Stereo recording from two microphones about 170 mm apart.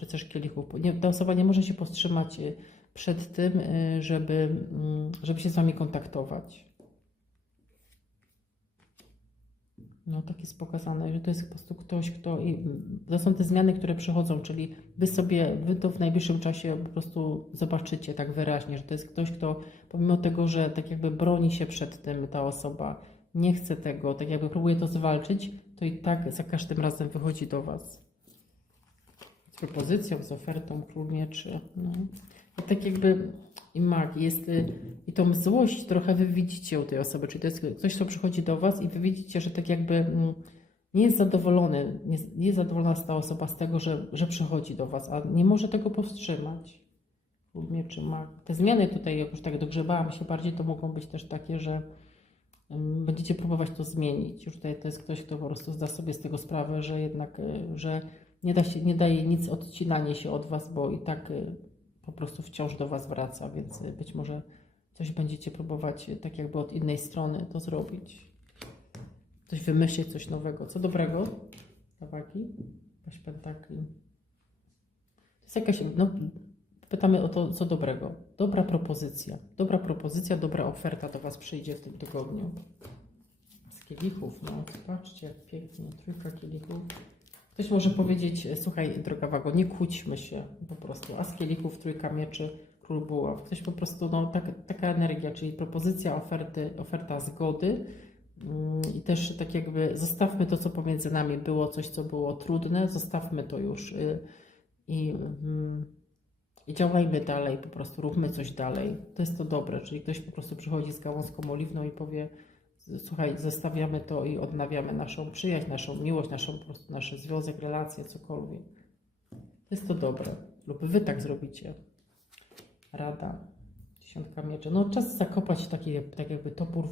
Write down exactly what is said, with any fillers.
rycerz kielichów. Nie, ta osoba nie może się powstrzymać przed tym, żeby, żeby się z Wami kontaktować. No, tak jest pokazane, że to jest po prostu ktoś, kto... I to są te zmiany, które przychodzą, czyli Wy sobie, Wy to w najbliższym czasie po prostu zobaczycie tak wyraźnie, że to jest ktoś, kto pomimo tego, że tak jakby broni się przed tym ta osoba, nie chce tego, tak jakby próbuje to zwalczyć, to i tak za każdym razem wychodzi do Was. Z propozycją, z ofertą, król mieczy. No. I tak jakby i magii jest, i tą złość trochę Wy widzicie u tej osoby, czyli to jest ktoś, kto przychodzi do Was i Wy widzicie, że tak jakby nie jest zadowolony, nie, nie jest zadowolona ta osoba z tego, że, że przychodzi do Was, a nie może tego powstrzymać. Król mieczy, mag. Te zmiany tutaj, jak już tak dogrzebałam się bardziej, to mogą być też takie, że będziecie próbować to zmienić. Już tutaj to jest ktoś, kto po prostu zda sobie z tego sprawę, że jednak, że nie da się, nie daje nic odcinanie się od Was, bo i tak po prostu wciąż do Was wraca, więc być może coś będziecie próbować tak jakby od innej strony to zrobić. Coś wymyślić, coś nowego. Co dobrego dla wagi? Jakaś pentakli. To jest jakaś, no pytamy o to, co dobrego. Dobra propozycja. Dobra propozycja, dobra oferta do Was przyjdzie w tym tygodniu. Z kielichów, no zobaczcie, jak pięknie. Trójka kielichów. Ktoś może powiedzieć, słuchaj, droga wago, nie kłóćmy się po prostu. As kielichów, trójka mieczy, król buław. Ktoś po prostu, no tak, taka energia, czyli propozycja oferty, oferta zgody yy, i też tak jakby zostawmy to, co pomiędzy nami było, coś, co było trudne, zostawmy to już yy, i, yy, i działajmy dalej, po prostu róbmy coś dalej. To jest to dobre, czyli ktoś po prostu przychodzi z gałązką oliwną i powie, słuchaj, zostawiamy to i odnawiamy naszą przyjaźń, naszą miłość, naszą, po prostu nasz związek, relację, cokolwiek. To jest to dobre. Lub Wy tak zrobicie. Rada. Dziesiątka mieczy. No czas zakopać taki, tak jakby topór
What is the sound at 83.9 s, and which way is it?
Speech, 45° left (ahead or behind).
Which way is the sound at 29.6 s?
50° left (ahead or behind).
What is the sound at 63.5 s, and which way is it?
A woman's voice, 40° left (ahead or behind).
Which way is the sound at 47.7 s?
40° left (ahead or behind).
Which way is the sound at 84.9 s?
40° left (ahead or behind).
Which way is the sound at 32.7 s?
50° left (ahead or behind).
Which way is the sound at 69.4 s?
50° left (ahead or behind).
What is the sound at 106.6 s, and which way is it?
Speech, 40° left (ahead or behind).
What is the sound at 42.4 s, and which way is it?
Speech, 40° left (ahead or behind).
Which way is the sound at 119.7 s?
45° left (ahead or behind).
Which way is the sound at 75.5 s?
45° left (ahead or behind).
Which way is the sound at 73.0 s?
45° left (ahead or behind).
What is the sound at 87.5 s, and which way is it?
Speech, 40° left (ahead or behind).